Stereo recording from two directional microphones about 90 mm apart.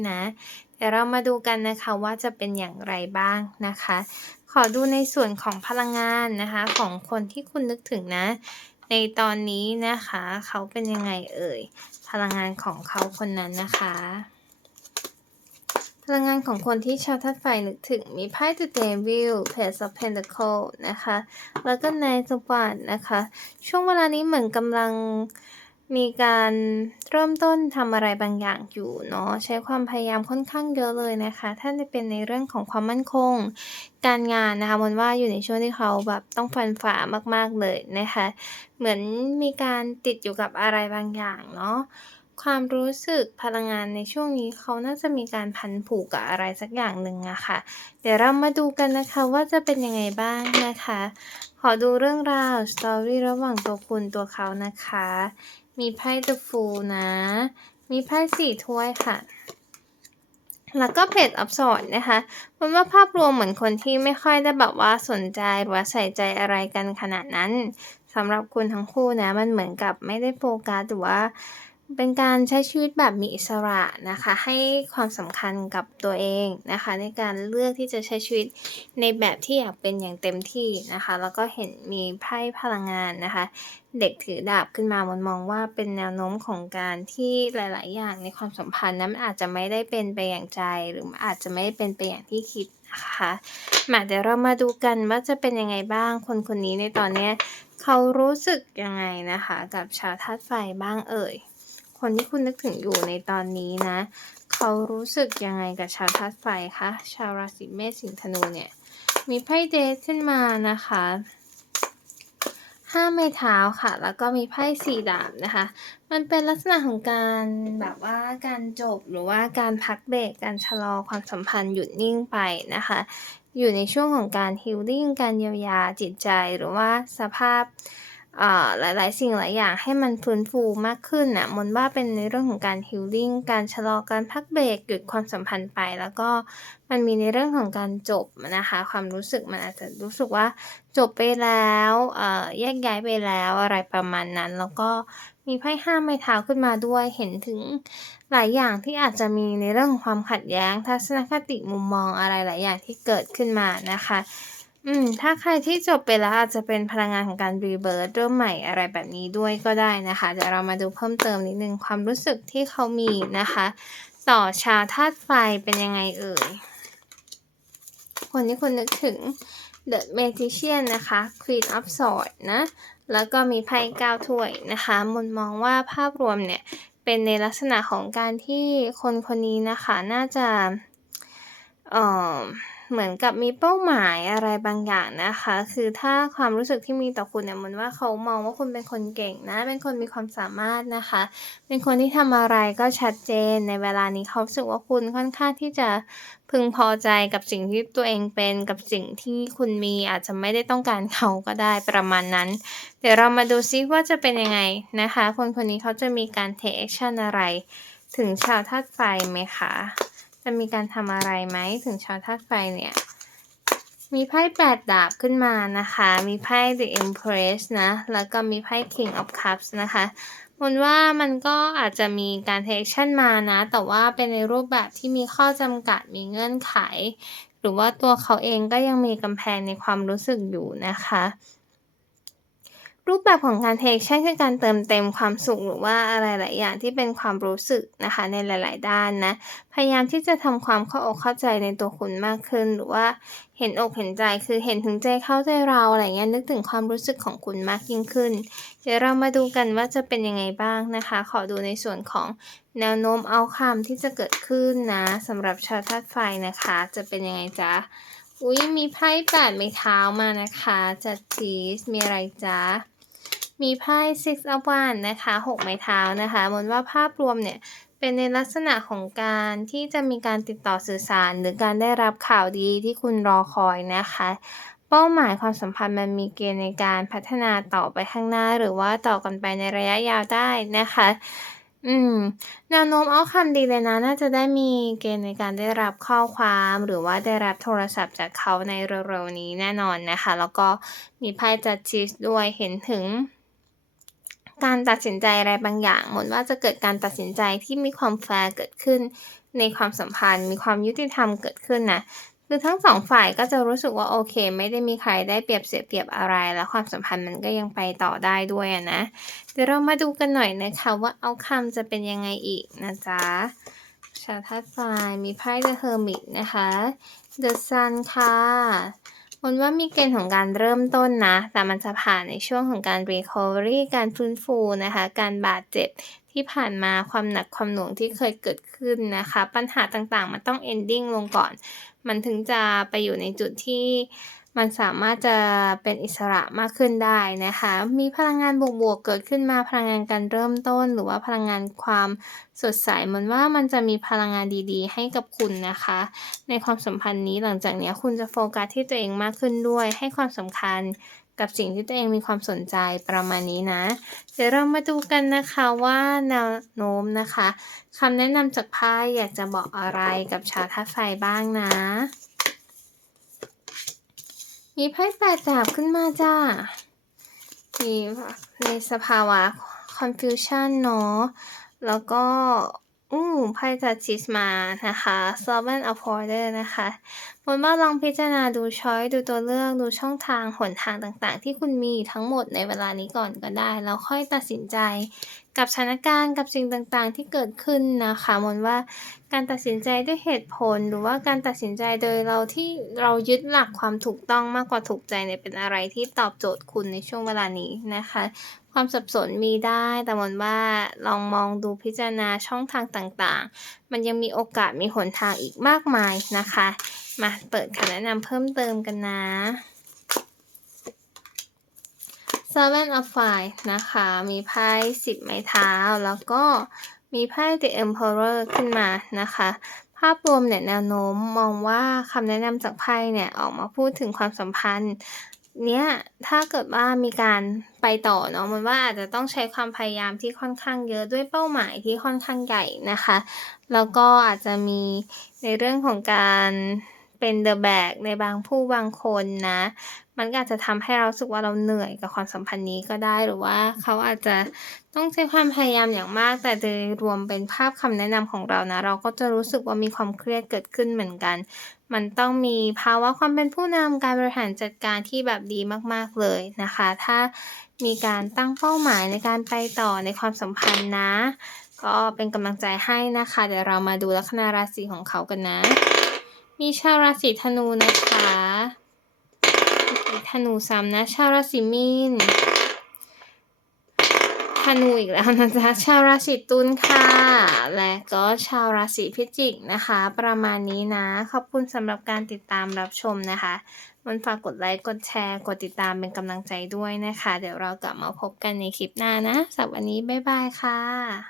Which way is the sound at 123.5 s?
35° left (ahead or behind).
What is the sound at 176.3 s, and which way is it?
Speech, 20° right (ahead or behind).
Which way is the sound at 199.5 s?
5° right (ahead or behind).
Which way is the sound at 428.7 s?
10° left (ahead or behind).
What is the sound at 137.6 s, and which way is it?
Speech, 40° left (ahead or behind).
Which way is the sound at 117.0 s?
85° left.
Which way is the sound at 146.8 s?
50° left (ahead or behind).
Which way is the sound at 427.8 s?
40° left (ahead or behind).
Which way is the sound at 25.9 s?
25° left (ahead or behind).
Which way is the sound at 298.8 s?
25° left (ahead or behind).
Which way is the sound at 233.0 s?
25° left (ahead or behind).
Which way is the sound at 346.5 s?
70° left (ahead or behind).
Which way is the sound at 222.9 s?
30° left (ahead or behind).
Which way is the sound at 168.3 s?
45° left (ahead or behind).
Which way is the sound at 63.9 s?
20° left (ahead or behind).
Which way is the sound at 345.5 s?
70° left (ahead or behind).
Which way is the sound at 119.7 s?
40° left (ahead or behind).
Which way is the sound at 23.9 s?
15° left (ahead or behind).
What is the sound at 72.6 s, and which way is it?
A woman's voice, 40° left (ahead or behind).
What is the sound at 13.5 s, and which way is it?
Speech, 65° left (ahead or behind).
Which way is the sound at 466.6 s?
90° left.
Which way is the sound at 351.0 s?
20° left (ahead or behind).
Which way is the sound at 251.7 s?
5° left (ahead or behind).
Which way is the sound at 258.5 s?
55° left (ahead or behind).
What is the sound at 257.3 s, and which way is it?
Speech, 75° left (ahead or behind).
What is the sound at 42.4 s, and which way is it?
Speech, 5° left (ahead or behind).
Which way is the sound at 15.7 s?
45° left (ahead or behind).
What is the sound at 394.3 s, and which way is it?
A woman's voice, 5° left (ahead or behind).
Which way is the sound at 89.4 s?
25° left (ahead or behind).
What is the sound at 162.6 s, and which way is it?
Speech, centre (ahead or behind).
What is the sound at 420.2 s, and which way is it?
Speech, 35° left (ahead or behind).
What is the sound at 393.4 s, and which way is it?
A woman's voice, 35° left (ahead or behind).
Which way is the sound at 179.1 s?
25° left (ahead or behind).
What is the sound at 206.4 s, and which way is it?
A woman's voice, 10° left (ahead or behind).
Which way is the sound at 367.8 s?
40° left (ahead or behind).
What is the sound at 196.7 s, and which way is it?
A woman's voice, 10° right (ahead or behind).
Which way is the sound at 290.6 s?
35° left (ahead or behind).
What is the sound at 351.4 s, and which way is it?
A woman's voice, 40° left (ahead or behind).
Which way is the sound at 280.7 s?
25° left (ahead or behind).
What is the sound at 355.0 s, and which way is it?
Speech, centre (ahead or behind).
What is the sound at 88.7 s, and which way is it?
Speech, 45° left (ahead or behind).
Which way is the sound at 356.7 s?
25° left (ahead or behind).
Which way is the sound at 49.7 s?
5° left (ahead or behind).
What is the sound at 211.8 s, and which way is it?
Speech, 45° left (ahead or behind).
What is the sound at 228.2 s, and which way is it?
A woman's voice, 50° left (ahead or behind).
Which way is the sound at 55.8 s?
50° left (ahead or behind).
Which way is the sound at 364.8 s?
55° left (ahead or behind).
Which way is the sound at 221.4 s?
15° right (ahead or behind).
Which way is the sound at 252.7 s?
15° left (ahead or behind).